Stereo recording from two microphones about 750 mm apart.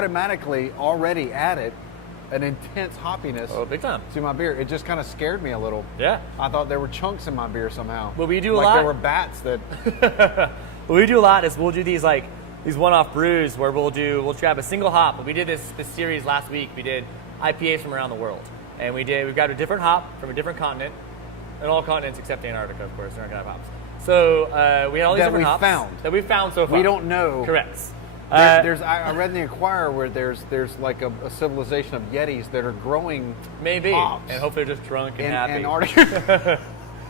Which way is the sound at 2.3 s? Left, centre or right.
Left.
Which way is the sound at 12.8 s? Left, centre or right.
Right.